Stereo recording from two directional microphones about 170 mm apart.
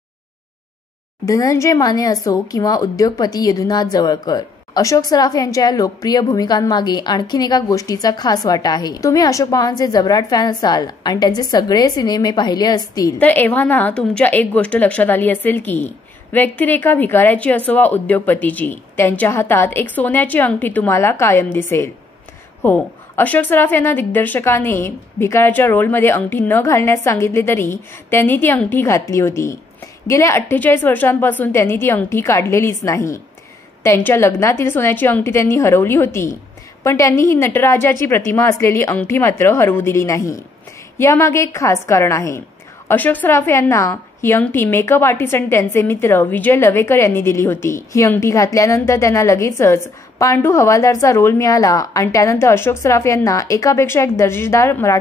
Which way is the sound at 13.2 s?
10° left (ahead or behind).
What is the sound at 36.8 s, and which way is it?
A woman's voice, 15° left (ahead or behind).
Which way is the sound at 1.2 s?
20° left (ahead or behind).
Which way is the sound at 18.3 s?
10° left (ahead or behind).